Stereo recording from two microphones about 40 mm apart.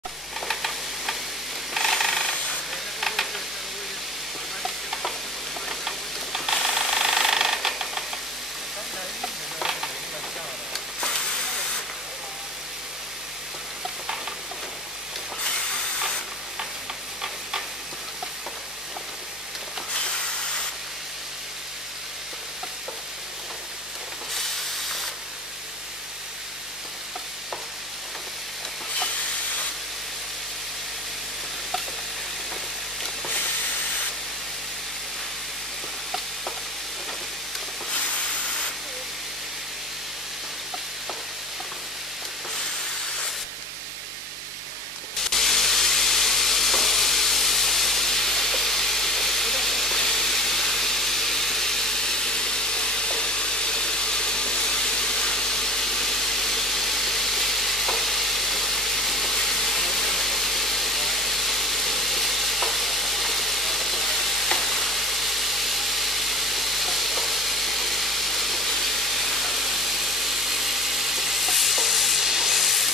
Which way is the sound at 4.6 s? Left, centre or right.
Centre.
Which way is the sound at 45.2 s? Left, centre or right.
Centre.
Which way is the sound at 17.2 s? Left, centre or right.
Centre.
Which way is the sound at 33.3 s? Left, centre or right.
Left.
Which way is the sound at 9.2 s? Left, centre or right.
Centre.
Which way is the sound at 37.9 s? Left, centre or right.
Left.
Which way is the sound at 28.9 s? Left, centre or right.
Left.